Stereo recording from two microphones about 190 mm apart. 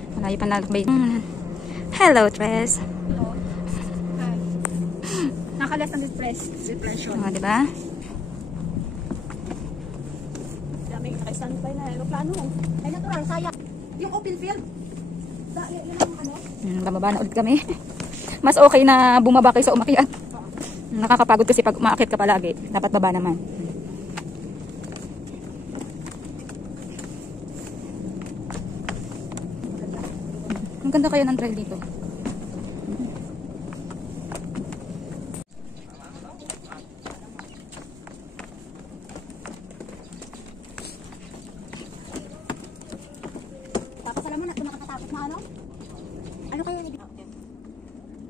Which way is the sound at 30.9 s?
10° right (ahead or behind).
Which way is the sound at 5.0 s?
Centre (ahead or behind).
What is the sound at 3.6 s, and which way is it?
Vehicle, centre (ahead or behind).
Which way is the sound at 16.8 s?
10° right (ahead or behind).